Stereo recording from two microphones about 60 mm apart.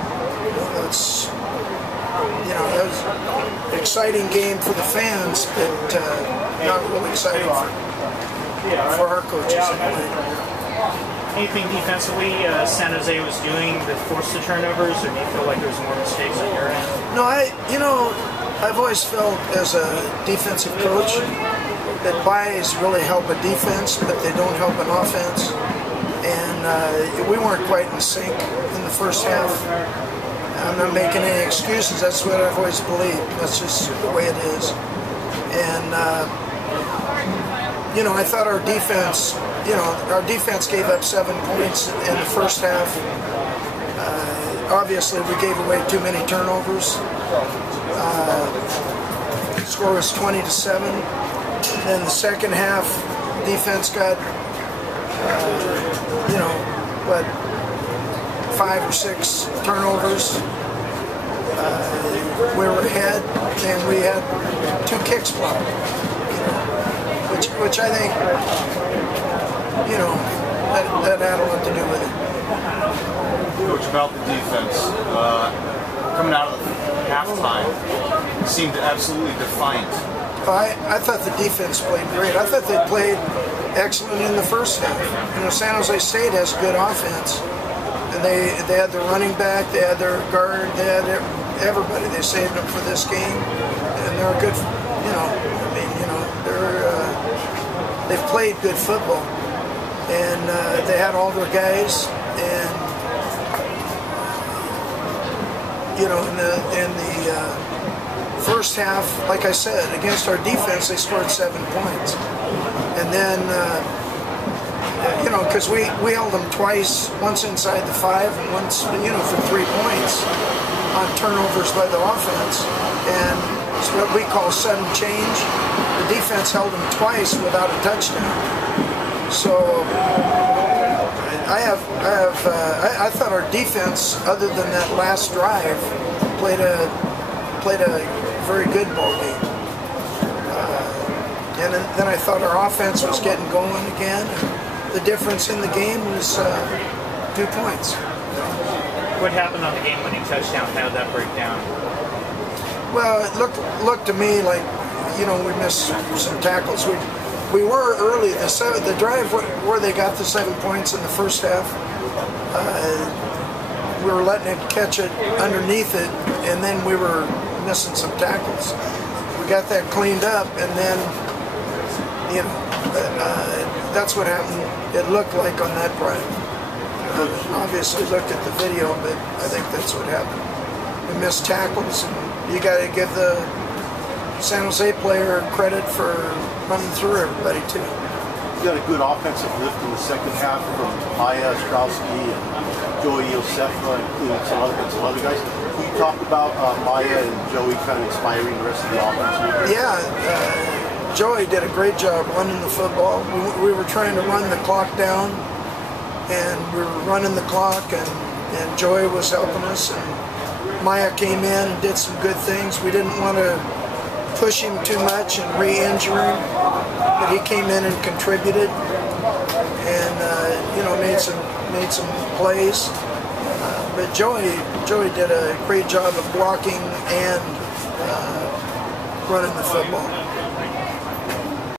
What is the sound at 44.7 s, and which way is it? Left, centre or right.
Speech, centre.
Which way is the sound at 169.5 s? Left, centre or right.
Centre.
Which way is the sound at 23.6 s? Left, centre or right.
Centre.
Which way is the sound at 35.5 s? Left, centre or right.
Centre.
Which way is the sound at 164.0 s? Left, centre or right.
Centre.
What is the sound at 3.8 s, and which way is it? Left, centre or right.
Speech, centre.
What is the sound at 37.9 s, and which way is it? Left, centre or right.
Speech, centre.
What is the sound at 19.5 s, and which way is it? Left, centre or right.
Speech, centre.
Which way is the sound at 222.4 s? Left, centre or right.
Centre.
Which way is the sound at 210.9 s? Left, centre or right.
Centre.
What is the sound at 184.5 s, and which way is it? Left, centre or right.
Speech, centre.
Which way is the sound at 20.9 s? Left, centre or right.
Centre.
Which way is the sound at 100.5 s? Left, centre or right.
Centre.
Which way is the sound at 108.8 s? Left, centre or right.
Centre.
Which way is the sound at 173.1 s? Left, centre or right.
Centre.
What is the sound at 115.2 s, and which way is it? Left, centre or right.
Speech, centre.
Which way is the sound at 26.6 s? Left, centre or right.
Centre.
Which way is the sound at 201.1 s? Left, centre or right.
Centre.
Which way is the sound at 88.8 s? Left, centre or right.
Centre.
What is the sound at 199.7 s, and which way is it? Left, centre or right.
Speech, centre.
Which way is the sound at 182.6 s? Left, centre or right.
Centre.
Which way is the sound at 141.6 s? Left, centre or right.
Centre.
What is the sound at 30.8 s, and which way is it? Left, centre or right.
Speech, centre.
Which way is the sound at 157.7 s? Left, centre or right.
Centre.